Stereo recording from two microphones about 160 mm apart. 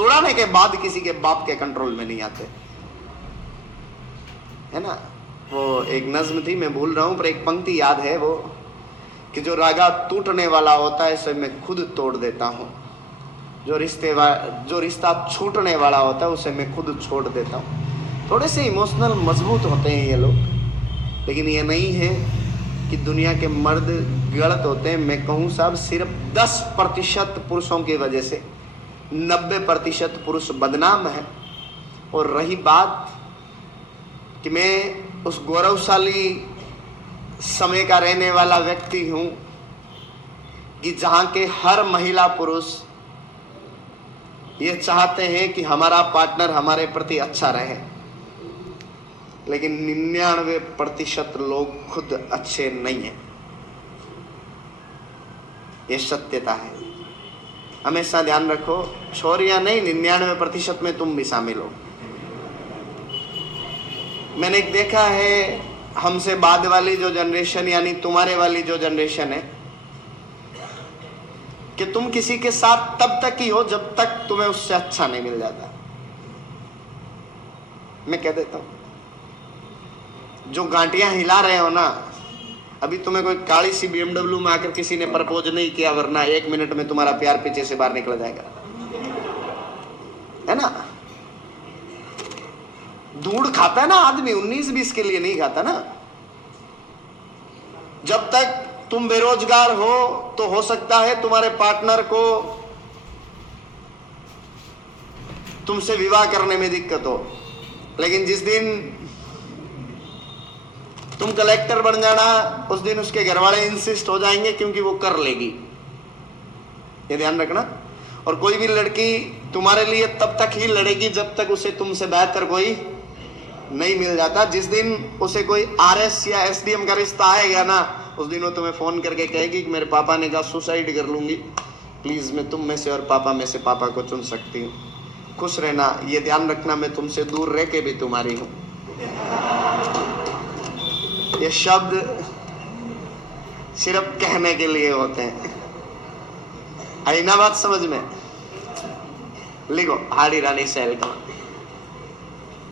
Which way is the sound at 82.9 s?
60° right (ahead or behind).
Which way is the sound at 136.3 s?
30° right (ahead or behind).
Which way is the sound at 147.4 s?
55° right (ahead or behind).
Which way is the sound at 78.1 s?
60° right (ahead or behind).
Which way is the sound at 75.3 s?
30° right (ahead or behind).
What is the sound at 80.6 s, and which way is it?
A man's voice, 60° right (ahead or behind).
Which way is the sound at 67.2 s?
60° right (ahead or behind).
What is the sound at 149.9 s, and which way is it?
Speech, 30° right (ahead or behind).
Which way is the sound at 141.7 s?
30° right (ahead or behind).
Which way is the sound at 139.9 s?
30° right (ahead or behind).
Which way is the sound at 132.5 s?
30° right (ahead or behind).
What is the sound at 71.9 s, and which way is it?
A man's voice, 60° right (ahead or behind).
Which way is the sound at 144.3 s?
55° right (ahead or behind).